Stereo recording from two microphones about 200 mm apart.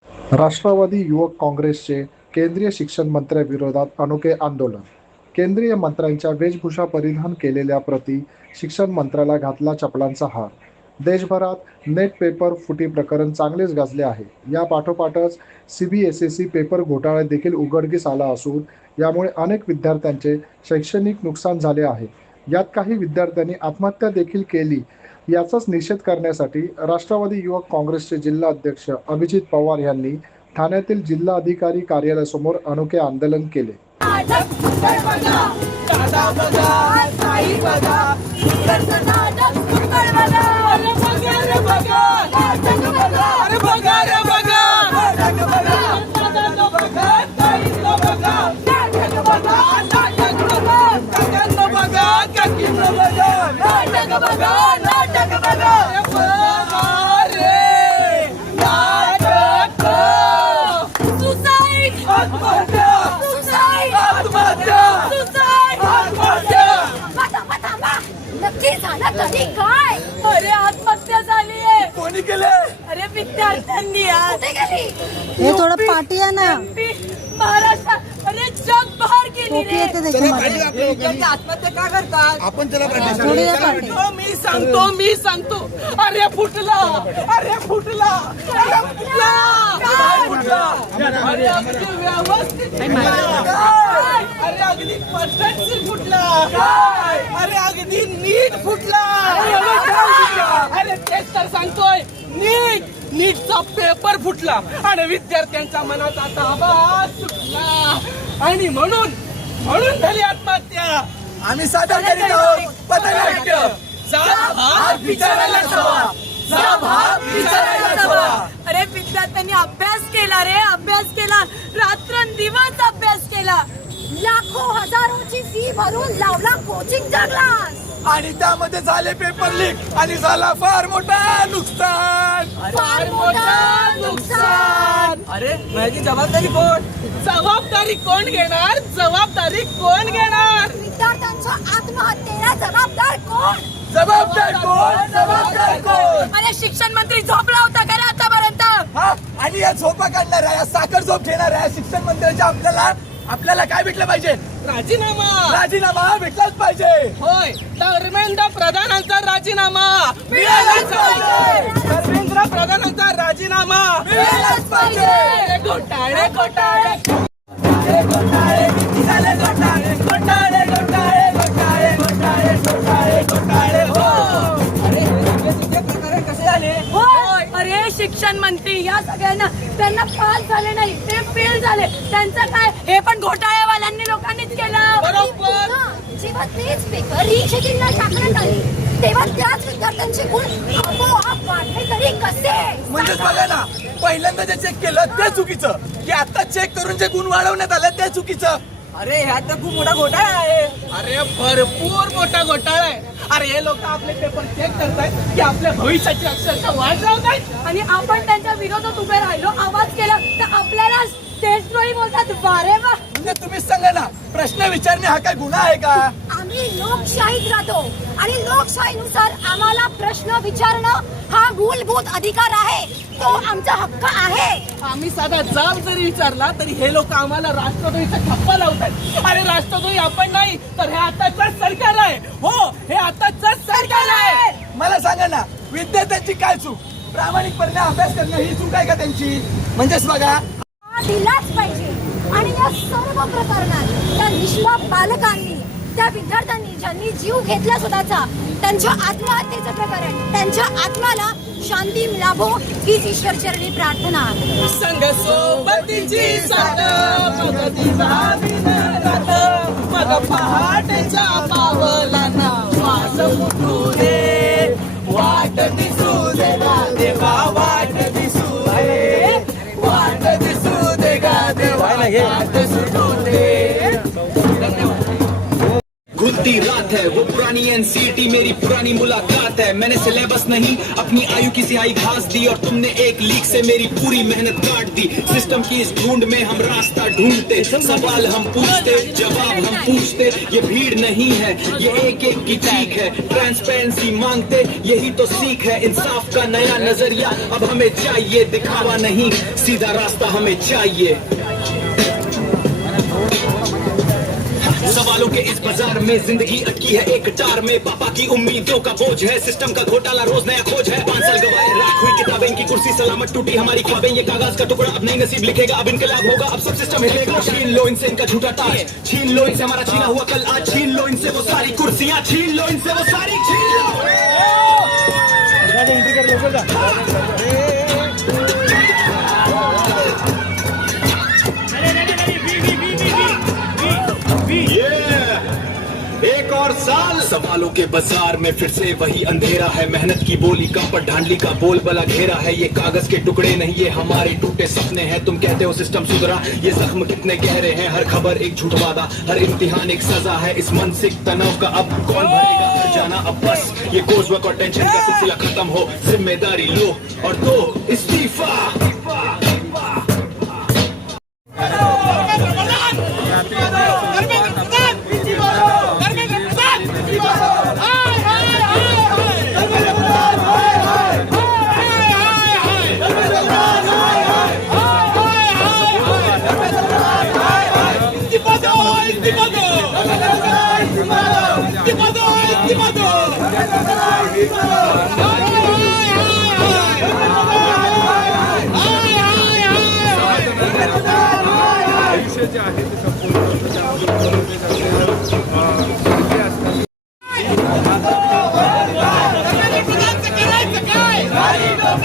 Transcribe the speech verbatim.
राष्ट्रवादी युवक काँग्रेसचे केंद्रीय शिक्षण मंत्र्यांविरोधात अनोखे आंदोलन. केंद्रीय मंत्र्यांच्या वेशभूषा परिधान केलेल्या प्रति शिक्षण मंत्र्याला घातला चपलांचा हार. देशभरात नेट पेपर फुटी प्रकरण चांगलेच गाजले आहे. या पाठोपाठच सीबीएसई पेपर घोटाळा देखील उघडकीस आला असून यामुळे अनेक विद्यार्थ्यांचे शैक्षणिक नुकसान झाले आहे. यात काही विद्यार्थ्यांनी आत्महत्या देखील केली. याचाच निषेध करण्यासाठी राष्ट्रवादी युवक काँग्रेसचे जिल्हा अध्यक्ष अभिजित पवार यांनी ठाण्यातील जिल्हा अधिकारी कार्यालयासमोर अनोखे आंदोलन केले. काय अरे आत्महत्या झाली आहे. कोणी केले? अरे विद्यार्थ्यांनी. हे थोडं पाठी आहे ना महाराष्ट्रात. अरे जग बाहेर गेली आत्महत्या का करतात आपण त्याला मी सांगतो मी सांगतो अरे फुटला अरे फुटला अरे अगदी व्यवस्थित अरे अगदी परफेक्ट फुटला अरे अगदी नीट फुटला. अरे तेच तर सांगतोय नीट नीटचा पेपर फुटला आणि विद्यार्थ्यांच्या मनात आता आवाज सुटला आणि म्हणून म्हणून झाली आत्महत्या. आम्ही सादर करीत आहोत पथनाट्य. अरे विद्यार्थ्यांनी अभ्यास केला रे अभ्यास केला रात्रंदिवस अभ्यास केला. लाखो हजारोची फी भरून लावला कोचिंगचा क्लास आणि त्यामध्ये झाले पेपर लीक आणि झाला फार मोठा नुकसान फार मोठा नुकसान. अरे माझी जबाबदारी कोण जबाबदारी कोण घेणार जबाबदारी कोण घेणार विद्यार्थ्यांच्या आत्महत्येला जबाबदार कोण जबाबदार कोण जबाबदार कोण. अरे शिक्षण मंत्री झोपला होता का आतापर्यंत आणि या झोपा काढणार आहे साखर झोप घेणार आहे शिक्षण मंत्र्यांच्या. आपल्याला आपल्याला काय भेटलं पाहिजे राजीनामा राजीनामा भेटलाच पाहिजे. होय धर्मेंद्र प्रधानांचा राजीनामा मिळालाच पाहिजे. धर्मेंद्र प्रधानांचा राजीनामा मिळालाच पाहिजे. घोटाळे घोटाळे घोटाळे किती झाले घोटाळे घोटाळे घोटाळे घोटाळे घोटाळे घोटाळे घोटाळे हो. अरे हे प्रकरण कसे झाले. अरे शिक्षण मंत्री या सगळ्यांना त्यांना पास झाले नाही ते फेल झाले. त्यांचं काय हे पण घोटाळेवाल्यांनी लोकांनीच केलं. बरोबर. जेव्हा तेच पेपर रीशेड्यूलला टाकण्यात आले तेव्हा त्याच विद्यार्थ्यांचे गुण आपोआप वाढले तरी कसे. म्हणजे बघा ना पहिल्यांदा जे चेक केलं ते चुकीचं की आता चेक करून जे गुण वाढवण्यात आले ते चुकीचं. अरे ह्यात तर खूप मोठा घोटाळा आहे. अरे भरपूर मोठा घोटाळा आहे. अरे हे लोक आपले पेपर चेक करतायत की आपल्या भविष्याची अक्षरशः वाट लावतायत आणि आपण त्यांच्या विरोधात उभे राहिलो आवाज केला तर आपल्याला स्टेज बोलतात. वारे वा तुम्हीच सांगा ना, प्रश्न विचारणे हा काय गुन्हा आहे का? आम्ही लोकशाहीत राहतो आणि लोकशाहीनुसार आम्हाला प्रश्न विचारणं हा मूलभूत अधिकार आहे, तो आमचा हक्क आहे. आम्ही साधा जाब जरी विचारला तरी हे लोक आम्हाला राष्ट्रद्रोहीचा ठप्पा लावतात. अरे राष्ट्रद्रोही आपण नाही तर हे आताच सरकार आहे. हो, हे आताच सरकार आहे. मला सांगा ना, विद्यार्थ्यांची काय चूक? प्रामाणिकपणे अभ्यास करणं ही चूक आहे का त्यांची? म्हणजेच बघा, दिलाच पाहिजे. आणि या सर्व प्रकरणात त्या निष्पाप पालकांनी, त्या विद्यार्थ्यांनी ज्यांनी जीव घेतला स्वतःचा, त्यांच्या आत्महत्येचं प्रकरण, त्यांच्या आत्म्याला शांती लाभो हीच ईश्वरचरणी प्रार्थना. संघ सोबतीची साथ मग पहाटेच्या पावलांना वास फुटू दे, वाट दिसू दे गा देवा, वाट दिसू दे, वाट दिसू दे गा देवा, वाट सुटू दे. घुलती रात है वो पुरानी एनसीईटी मेरी पुरानी मुलाकात है. मैंने सिलेबस नहीं अपनी आयु की सिहाई घास दी और तुमने एक लीक से मेरी पूरी मेहनत काट दी. सिस्टम की इस ढूंढ में हम रास्ता ढूंढते, सवाल हम पूछते, जवाब हम पूछते. ये भीड़ नहीं है, ये एक एक की चीख है. ट्रांसपेरेंसी मांगते, यही तो सीख है. इंसाफ का नया नजरिया अब हमें चाहिए, दिखावा नहीं सीधा रास्ता हमें चाहिए. सवालों के इस बाजार में जिंदगी अटकी है एक टार में. पापा की उम्मीदों का बोझ है, सिस्टम का घोटाला रोज नया खोज है. पांच साल गवाए, राख हुई किताबें, इनकी कुर्सी सलामत टूटी हमारी ख्वाबें. ये कागज का टुकड़ा अब नई नसीब लिखेगा, अब इनकलाब होगा, अब सब सिस्टम हिलेगा. छीन लो इनसे इनका झूठा ताज, छीन लो इनसे हमारा छीना हुआ कल आज, छीन लो इनसे वो सारी कुर्सियां, छीन लो इनसे वो सारी, छीन लो. एक और साल सवालों के बाजार में फिर से वही अंधेरा है. मेहनत की बोली का पर ढांडली का बोल बला घेरा है. ये कागज के टुकड़े नहीं, ये हमारे टूटे सपने हैं. तुम कहते हो सिस्टम सुधरा, ये जख्म कितने गहरे हैं. हर खबर एक झूठ वादा, हर इम्तिहान एक सजा है. इस मानसिक तनाव का अब कौन भरेगा हर जाना. अब बस ये कोर्स वर्क और टेंशन का सिलसिला खत्म हो. जिम्मेदारी लो और दो इस्तीफा. आयुष्य जे आहे ते संपूर्ण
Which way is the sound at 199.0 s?
15° left (ahead or behind).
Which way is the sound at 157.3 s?
20° right (ahead or behind).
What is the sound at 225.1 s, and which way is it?
Speech, 10° left (ahead or behind).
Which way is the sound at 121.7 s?
Centre (ahead or behind).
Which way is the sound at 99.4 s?
10° left (ahead or behind).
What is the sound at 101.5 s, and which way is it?
Speech, 25° right (ahead or behind).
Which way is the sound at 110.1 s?
5° right (ahead or behind).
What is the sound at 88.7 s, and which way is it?
A woman's voice, 10° left (ahead or behind).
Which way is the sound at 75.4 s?
20° right (ahead or behind).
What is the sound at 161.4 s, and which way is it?
Speech, 20° right (ahead or behind).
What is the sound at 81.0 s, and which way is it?
Speech, 20° left (ahead or behind).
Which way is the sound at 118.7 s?
10° right (ahead or behind).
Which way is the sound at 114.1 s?
30° right (ahead or behind).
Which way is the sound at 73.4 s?
10° right (ahead or behind).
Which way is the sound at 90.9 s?
60° left (ahead or behind).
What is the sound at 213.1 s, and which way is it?
Vehicle, 5° right (ahead or behind).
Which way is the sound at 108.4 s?
10° left (ahead or behind).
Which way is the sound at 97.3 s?
15° right (ahead or behind).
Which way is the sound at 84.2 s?
10° left (ahead or behind).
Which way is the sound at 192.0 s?
10° left (ahead or behind).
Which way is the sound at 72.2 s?
10° left (ahead or behind).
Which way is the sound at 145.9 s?
20° right (ahead or behind).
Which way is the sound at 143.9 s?
5° right (ahead or behind).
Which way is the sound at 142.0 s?
15° left (ahead or behind).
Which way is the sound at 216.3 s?
15° left (ahead or behind).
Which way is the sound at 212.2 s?
20° right (ahead or behind).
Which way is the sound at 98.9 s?
10° right (ahead or behind).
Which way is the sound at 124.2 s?
10° left (ahead or behind).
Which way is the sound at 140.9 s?
15° left (ahead or behind).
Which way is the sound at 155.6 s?
10° left (ahead or behind).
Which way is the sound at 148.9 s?
10° left (ahead or behind).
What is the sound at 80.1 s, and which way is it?
Speech, 50° left (ahead or behind).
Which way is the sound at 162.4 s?
10° left (ahead or behind).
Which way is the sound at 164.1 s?
20° left (ahead or behind).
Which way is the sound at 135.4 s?
10° left (ahead or behind).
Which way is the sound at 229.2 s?
10° left (ahead or behind).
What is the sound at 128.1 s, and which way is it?
Speech, 10° right (ahead or behind).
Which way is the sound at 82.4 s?
45° left (ahead or behind).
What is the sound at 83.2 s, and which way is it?
Speech, 25° right (ahead or behind).